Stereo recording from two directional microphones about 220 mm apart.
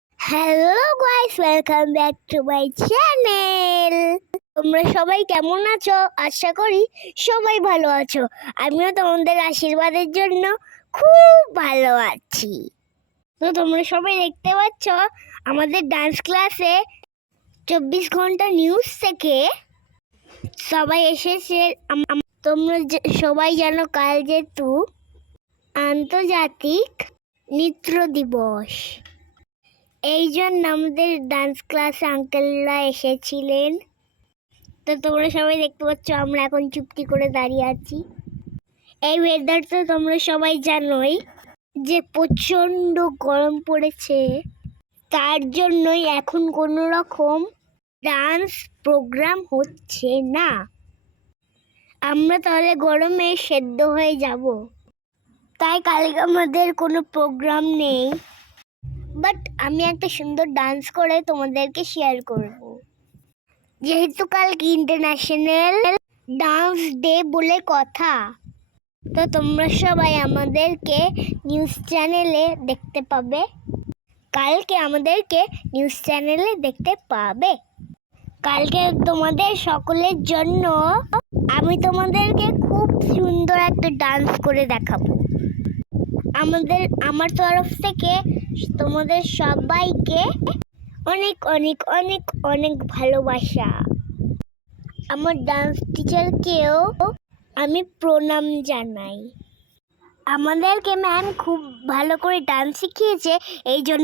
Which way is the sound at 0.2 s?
40° right (ahead or behind).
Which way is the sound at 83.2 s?
30° right (ahead or behind).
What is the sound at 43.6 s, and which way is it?
A child's voice, 35° right (ahead or behind).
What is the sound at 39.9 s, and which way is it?
Speech, 20° right (ahead or behind).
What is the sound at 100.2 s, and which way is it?
Speech, 25° right (ahead or behind).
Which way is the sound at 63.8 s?
40° right (ahead or behind).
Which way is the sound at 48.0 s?
35° right (ahead or behind).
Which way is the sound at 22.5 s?
25° right (ahead or behind).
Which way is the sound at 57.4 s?
30° right (ahead or behind).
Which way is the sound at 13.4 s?
25° right (ahead or behind).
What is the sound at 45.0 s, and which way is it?
A child's voice, 25° right (ahead or behind).